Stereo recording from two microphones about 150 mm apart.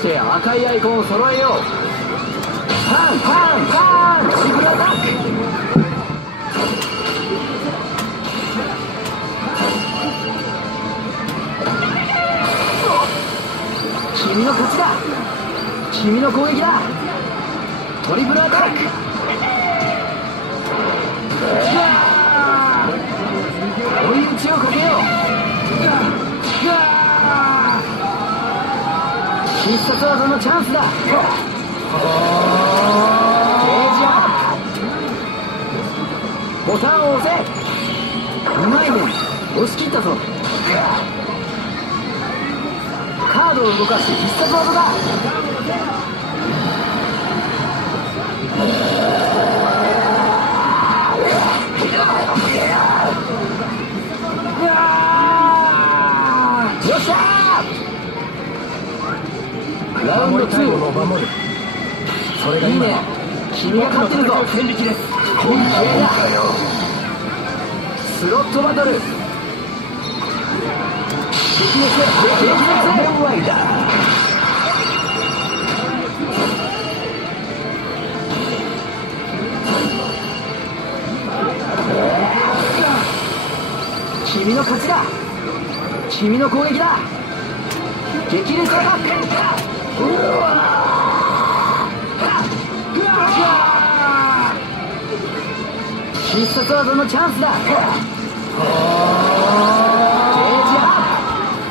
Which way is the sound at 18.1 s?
40° left (ahead or behind).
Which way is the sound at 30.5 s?
40° left (ahead or behind).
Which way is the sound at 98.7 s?
40° left (ahead or behind).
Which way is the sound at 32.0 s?
35° left (ahead or behind).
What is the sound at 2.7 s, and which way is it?
Speech, 40° left (ahead or behind).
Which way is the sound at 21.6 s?
40° left (ahead or behind).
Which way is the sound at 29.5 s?
40° left (ahead or behind).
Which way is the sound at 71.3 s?
40° left (ahead or behind).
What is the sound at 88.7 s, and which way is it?
Speech, 35° left (ahead or behind).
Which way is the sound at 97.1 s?
35° left (ahead or behind).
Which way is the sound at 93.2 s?
40° left (ahead or behind).